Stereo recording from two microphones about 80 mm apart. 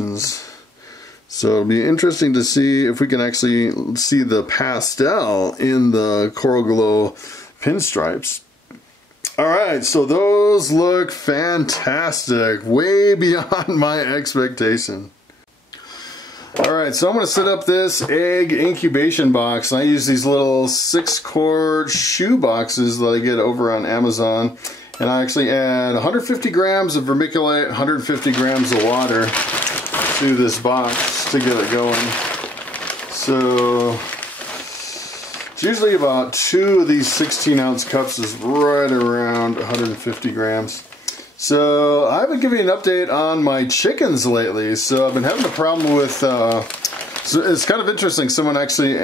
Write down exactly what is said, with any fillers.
So it'll be interesting to see if we can actually see the pastel in the Coral Glow pinstripes. Alright, so those look fantastic, way beyond my expectation. Alright, so I'm going to set up this egg incubation box. I use these little six quart shoe boxes that I get over on Amazon. And I actually add one hundred fifty grams of vermiculite, one hundred fifty grams of water to this box to get it going. So it's usually about two of these sixteen ounce cups is right around one hundred fifty grams. So I've been giving an update on my chickens lately. So I've been having a problem with, uh, so it's kind of interesting, someone actually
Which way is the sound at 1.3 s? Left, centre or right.
Left.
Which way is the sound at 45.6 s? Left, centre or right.
Left.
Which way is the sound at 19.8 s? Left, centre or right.
Left.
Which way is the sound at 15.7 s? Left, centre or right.
Left.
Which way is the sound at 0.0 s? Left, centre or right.
Left.